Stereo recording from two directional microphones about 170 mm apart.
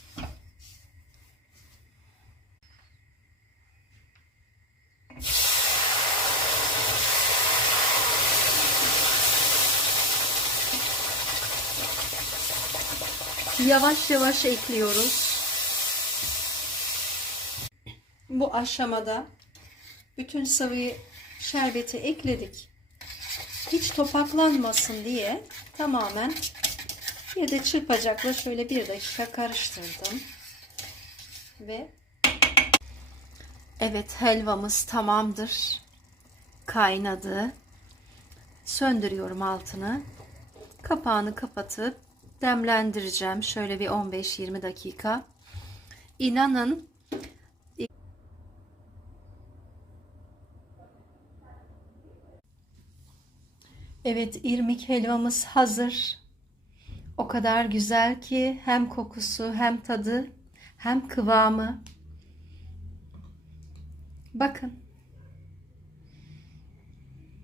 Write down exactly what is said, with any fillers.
Yavaş yavaş ekliyoruz. Bu aşamada bütün sıvıyı, şerbeti ekledik. Hiç topaklanmasın diye tamamen bir de çırpacakla şöyle bir dakika karıştırdım. Ve evet, helvamız tamamdır. Kaynadı. Söndürüyorum altını. Kapağını kapatıp demlendireceğim. Şöyle bir on beş yirmi dakika. İnanın evet, irmik helvamız hazır. O kadar güzel ki hem kokusu hem tadı hem kıvamı. Bakın.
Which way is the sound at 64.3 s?
20° left (ahead or behind).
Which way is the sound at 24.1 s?
45° left (ahead or behind).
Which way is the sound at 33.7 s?
20° left (ahead or behind).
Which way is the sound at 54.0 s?
25° left (ahead or behind).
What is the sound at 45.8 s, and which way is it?
A woman's voice, centre (ahead or behind).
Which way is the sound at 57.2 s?
25° left (ahead or behind).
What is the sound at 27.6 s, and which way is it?
Speech, 45° left (ahead or behind).